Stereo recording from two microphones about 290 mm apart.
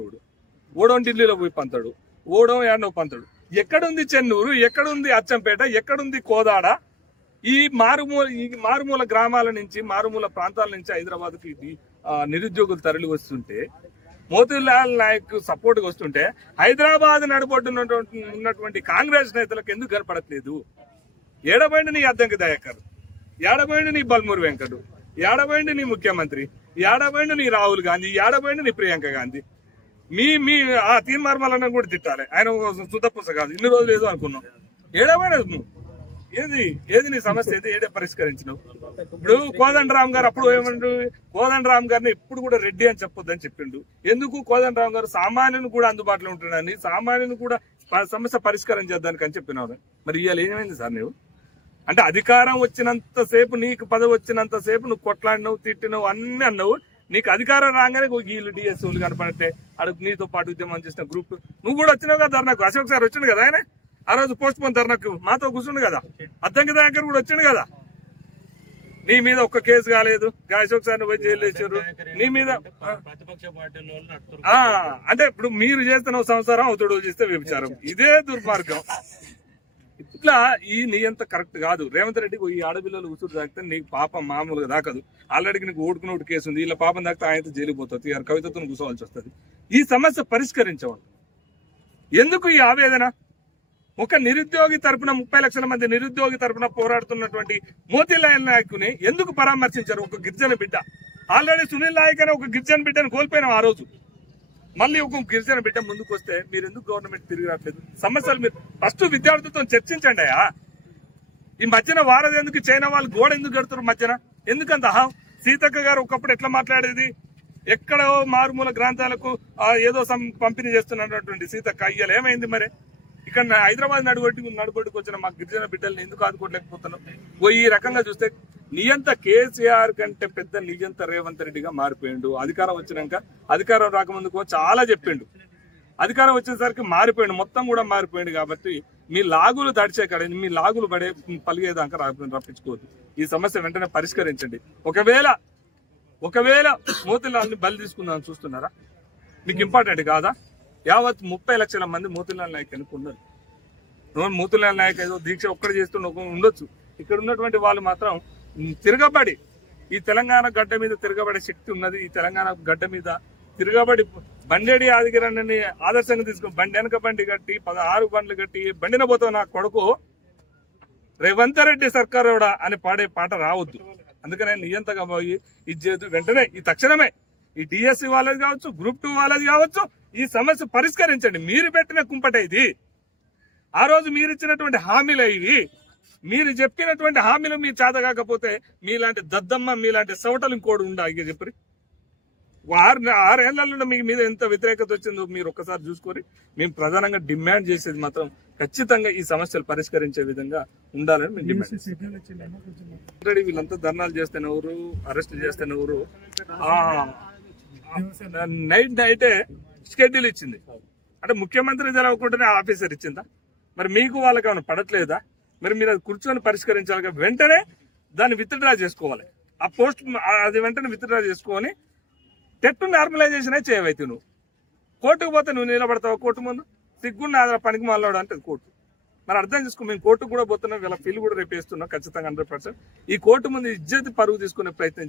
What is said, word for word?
ఓడోం ఢిల్లీలో పోయి పంతాడు, ఓడోం యాడో పంతాడు. ఎక్కడుంది చెన్నూరు, ఎక్కడుంది అచ్చంపేట, ఎక్కడుంది కోదాడ? ఈ మారుమూల ఈ మారుమూల గ్రామాల నుంచి మారుమూల ప్రాంతాల నుంచి హైదరాబాద్ కి నిరుద్యోగులు తరలి వస్తుంటే, మోతీలాల్ నాయక్ సపోర్ట్ వస్తుంటే హైదరాబాద్ నడుబొడ్డున్నటువంటి ఉన్నటువంటి కాంగ్రెస్ నేతలకు ఎందుకు కనపడట్లేదు? ఏడబైండి నీ అద్దంకి దయాకర్, ఏడబైండి నీ బల్మూరు వెంకటు, ఏడబైండి నీ ముఖ్యమంత్రి, ఏడబైండి నీ రాహుల్ గాంధీ, ఏడబైండి నీ ప్రియాంక గాంధీ. మీ మీ ఆ తీర్మార్మలన్న కూడా తిట్టాలి, ఆయన సుధపుస కాదు, ఇన్ని రోజులు ఏదో అనుకున్నాం. ఏడబైండి నువ్వు ఏది ఏది నీ సమస్య ఏది ఏడే పరిష్కరించినావు? ఇప్పుడు కోదండరామ్ గారు అప్పుడు ఏమండు, కోదండరామ్ గారిని ఎప్పుడు కూడా రెడ్డి అని చెప్పొద్దని చెప్పిండు. ఎందుకు? కోదండరామ్ గారు సామాన్యుని కూడా అందుబాటులో ఉంటున్నాడని, సామాన్యుని కూడా సమస్య పరిష్కారం చేద్దానికి అని చెప్పినావు. మరి ఇవాళ ఏమైంది సార్? నువ్వు అంటే అధికారం వచ్చినంత సేపు, నీకు పదవి వచ్చినంత సేపు నువ్వు కొట్లాడినావు, తిట్టినావు, అన్ని అన్నావు. నీకు అధికారం రాగానే వీళ్ళు డిఎస్ఓలు కనపడితే అడుగు నీతో పాటు ఉద్యమం చేసిన గ్రూప్ నువ్వు కూడా వచ్చినావు కదా ధర్నాకు. అశోక్ సార్ వచ్చిండు కదా, ఆయన ఆ రోజు పోస్ట్ పోన్ ధర్నాకు మాతో కూర్చుండు కదా. అద్దంకి దగ్గర కూడా వచ్చిండు కదా. నీ మీద ఒక్క కేసు కాలేదు, అశోక్ సార్ పోయి జైలు వేసారు నీ మీద. అంటే ఇప్పుడు మీరు చేస్తున్న సంసారం అవుతుడు చేస్తే వ్యభిచారం, ఇదే దుర్మార్గం. ఇట్లా ఈ నీ అంత కరెక్ట్ కాదు. రేవంత్ రెడ్డికి ఈ ఆడపిల్లలు ఉసురు తాకితే నీకు పాపం మామూలుగా దాకదు. ఆల్రెడీకి నీకు ఓటుకున్నోటి కేసు ఉంది, ఇలా పాపం తాకితే ఆయనతో జైలు పోతుంది, కవితతో కూర్చోవాల్సి వస్తుంది. ఈ సమస్య పరిష్కరించవాలి. ఎందుకు ఈ ఆవేదన? ఒక నిరుద్యోగి తరపున, ముప్పై లక్షల మంది నిరుద్యోగి తరపున పోరాడుతున్నటువంటి మోతీలాల్ నాయకుని ఎందుకు పరామర్శించారు? ఒక గిరిజన బిడ్డ, ఆల్రెడీ సునీల్ నాయక్ అనే ఒక గిరిజన బిడ్డను కోల్పోయినాం ఆ రోజు. మళ్ళీ ఒక గిరిజన బిడ్డ ముందుకు వస్తే మీరు ఎందుకు గవర్నమెంట్ తిరిగి రావట్లేదు? సమస్యలు మీరు ఫస్ట్ విద్యార్థులతో చర్చించండి. అయ్యా ఈ మధ్యన వారది ఎందుకు, చైనా వాళ్ళు గోడ ఎందుకు కడుతున్నారు మధ్యన? ఎందుకంత అహం? సీతక్క గారు ఒకప్పుడు ఎట్లా మాట్లాడేది, ఎక్కడో మారుమూల గ్రంథాలకు ఏదో పంపిణీ చేస్తున్నటువంటి సీతక్క ఇయ్యాల ఏమైంది? మరి ఇక్కడ హైదరాబాద్ నడుబొడ్డు నడుబొడ్డుకు వచ్చిన మా గిరిజన బిడ్డల్ని ఎందుకు ఆదుకోలేకపోతున్నాం? ఓ ఈ రకంగా చూస్తే నియంత కేసీఆర్ కంటే పెద్ద నియంత రేవంత్ రెడ్డిగా మారిపోయిండు. అధికారం వచ్చినాక, అధికారం రాకముందుకు చాలా చెప్పిండు, అధికారం వచ్చేసరికి మారిపోయిండు, మొత్తం కూడా మారిపోయిండు. కాబట్టి మీ లాగులు దడిచే కాడ మీ లాగులు పడే పలిగేదాకా రప్పించుకోవద్దు. ఈ సమస్య వెంటనే పరిష్కరించండి. ఒకవేళ ఒకవేళ మోతీలాల్ని బలి తీసుకుందామని చూస్తున్నారా? మీకు ఇంపార్టెంట్ కాదా? యావత్ ముప్పై లక్షల మంది మోతీలాల్ నాయక్ అనుకున్నారు. మోతీలాల్ నాయక్ ఏదో దీక్ష ఒక్కడే చేస్తున్న ఉండొచ్చు. ఇక్కడ ఉన్నటువంటి వాళ్ళు మాత్రం తిరగబడి, ఈ తెలంగాణ గడ్డ మీద తిరగబడే శక్తి ఉన్నది. ఈ తెలంగాణ గడ్డ మీద తిరగబడి బండేడి ఆదిగిరని ఆదర్శంగా తీసుకుని బండి వెనక బండి కట్టి పదహారు బండ్లు కట్టి బండిన పోతావు నా కొడుకు రేవంత్ రెడ్డి సర్కారు అని పాడే పాట రావద్దు. అందుకనే నియంతగా పోయి ఇచ్చేది వెంటనే ఈ తక్షణమే ఈ డిఎస్సి వాళ్ళది కావచ్చు, గ్రూప్ టూ వాళ్ళది కావచ్చు, ఈ సమస్య పరిష్కరించండి. మీరు పెట్టిన కుంపట ఇది. ఆ రోజు మీరు ఇచ్చినటువంటి హామీలు ఇవి. మీరు చెప్పినటువంటి హామీలు మీరు చేత కాకపోతే మీలాంటి దద్దమ్మ, మీలాంటి సవటలు ఇంకోటి ఉండా ఇక చెప్పి ఆరు ఆరేళ్లలో మీ మీద ఎంత వ్యతిరేకత వచ్చిందో మీరు ఒక్కసారి చూసుకొని మేము ప్రధానంగా డిమాండ్ చేసేది మాత్రం ఖచ్చితంగా ఈ సమస్యలు పరిష్కరించే విధంగా ఉండాలని మేము డిమాండ్ చేస్తాం. ఆల్రెడీ వీళ్ళంతా ధర్నాలు చేస్తేనెవరు, అరెస్ట్ చేస్తేనెవరు, నైట్ నైటే షెడ్యూల్ ఇచ్చింది. అంటే ముఖ్యమంత్రి తెలవకుండానే ఆఫీసర్ ఇచ్చిందా? మరి మీకు వాళ్ళకి ఏమైనా పడట్లేదా? మరి మీరు అది కూర్చొని పరిష్కరించాలి. వెంటనే దాన్ని విత్డ్రా చేసుకోవాలి. ఆ పోస్ట్ అది వెంటనే విత్డ్రా చేసుకొని టెట్ నార్మలైజేషన్ చేయవైతే నువ్వు కోర్టుకు పోతే నువ్వు నిలబడతావు కోర్టు ముందు? సిగ్గున్న పనికి మాట్లాడు అంటే కోర్టు. మరి అర్థం చేసుకో, మేము కోర్టుకు కూడా పోతున్నాం, వీళ్ళ ఫీల్ కూడా రేపు వేస్తున్నాం ఖచ్చితంగా హండ్రెడ్ పర్సెంట్. ఈ కోర్టు ముందు ఇజ్జత్ పరుగు తీసుకునే ప్రయత్నం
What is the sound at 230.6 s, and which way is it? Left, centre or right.
Speech, centre.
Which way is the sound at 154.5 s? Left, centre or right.
Centre.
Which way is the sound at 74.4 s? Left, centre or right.
Centre.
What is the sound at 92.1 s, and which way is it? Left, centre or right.
Speech, centre.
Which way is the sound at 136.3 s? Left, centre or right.
Centre.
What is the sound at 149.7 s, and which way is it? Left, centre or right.
Speech, centre.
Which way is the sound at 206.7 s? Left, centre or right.
Centre.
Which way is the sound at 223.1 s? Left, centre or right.
Centre.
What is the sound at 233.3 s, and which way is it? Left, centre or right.
A man's voice, centre.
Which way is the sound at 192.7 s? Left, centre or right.
Centre.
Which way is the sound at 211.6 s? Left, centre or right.
Centre.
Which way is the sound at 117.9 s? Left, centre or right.
Centre.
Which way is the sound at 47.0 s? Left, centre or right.
Centre.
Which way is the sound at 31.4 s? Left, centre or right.
Centre.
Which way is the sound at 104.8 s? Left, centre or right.
Centre.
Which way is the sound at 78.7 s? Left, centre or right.
Centre.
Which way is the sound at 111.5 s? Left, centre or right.
Centre.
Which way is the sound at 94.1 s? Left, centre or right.
Centre.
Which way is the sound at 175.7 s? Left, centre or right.
Centre.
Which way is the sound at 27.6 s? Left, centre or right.
Centre.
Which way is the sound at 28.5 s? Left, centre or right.
Left.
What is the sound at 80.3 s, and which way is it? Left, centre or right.
Speech, centre.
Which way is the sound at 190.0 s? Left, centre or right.
Centre.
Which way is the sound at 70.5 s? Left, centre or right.
Centre.